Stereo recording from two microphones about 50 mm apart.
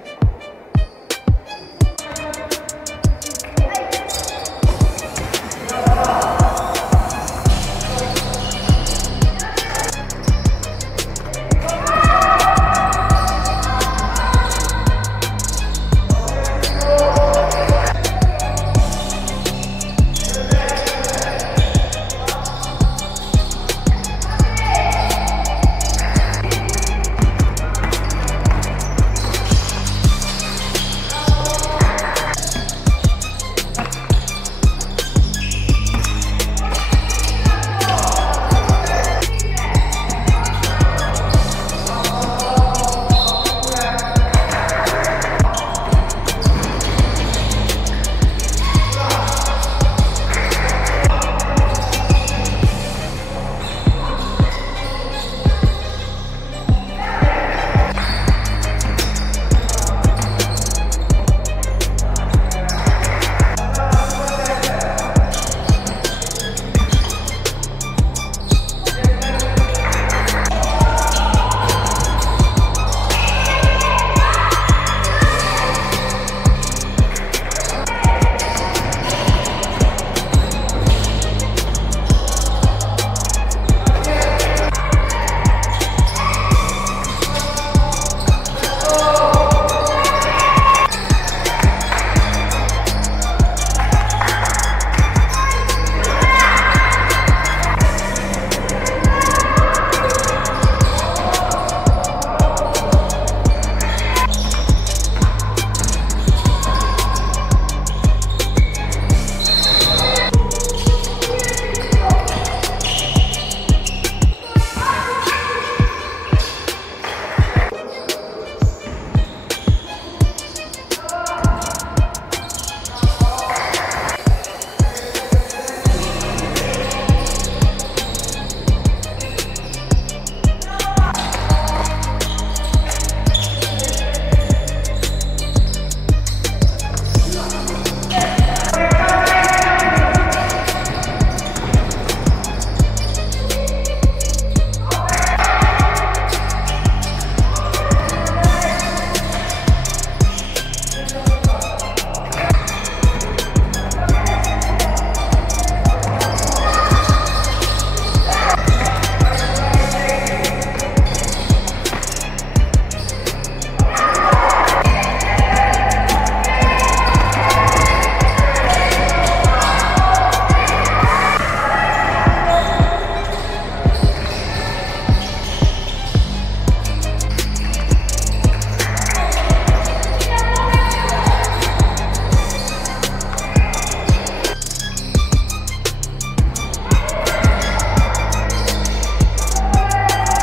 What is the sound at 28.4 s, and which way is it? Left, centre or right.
Music, centre.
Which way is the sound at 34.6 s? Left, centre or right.
Centre.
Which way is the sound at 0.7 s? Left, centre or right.
Centre.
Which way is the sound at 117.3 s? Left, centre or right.
Centre.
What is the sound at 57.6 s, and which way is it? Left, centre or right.
Basketball bounce, right.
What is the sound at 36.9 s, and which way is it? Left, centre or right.
Music, centre.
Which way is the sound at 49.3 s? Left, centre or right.
Centre.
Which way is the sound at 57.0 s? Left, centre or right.
Right.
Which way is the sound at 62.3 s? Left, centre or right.
Centre.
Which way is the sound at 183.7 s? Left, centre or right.
Centre.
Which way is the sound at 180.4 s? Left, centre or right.
Centre.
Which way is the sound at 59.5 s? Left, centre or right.
Centre.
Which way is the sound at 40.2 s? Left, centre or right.
Centre.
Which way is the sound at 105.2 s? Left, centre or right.
Centre.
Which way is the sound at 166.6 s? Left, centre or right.
Centre.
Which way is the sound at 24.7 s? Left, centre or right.
Centre.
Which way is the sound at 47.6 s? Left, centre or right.
Centre.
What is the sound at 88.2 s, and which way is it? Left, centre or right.
Music, centre.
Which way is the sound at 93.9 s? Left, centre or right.
Centre.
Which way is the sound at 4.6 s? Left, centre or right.
Centre.